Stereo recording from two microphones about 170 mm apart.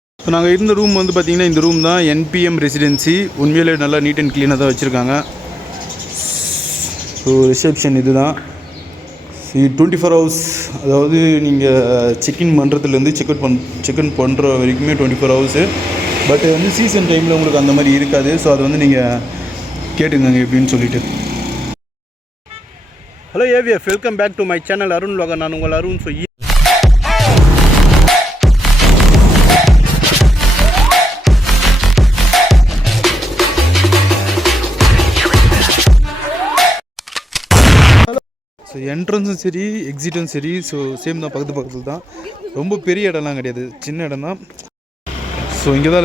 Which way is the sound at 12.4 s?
5° right (ahead or behind).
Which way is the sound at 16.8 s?
35° right (ahead or behind).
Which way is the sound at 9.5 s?
20° right (ahead or behind).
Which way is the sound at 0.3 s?
5° right (ahead or behind).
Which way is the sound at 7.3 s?
15° right (ahead or behind).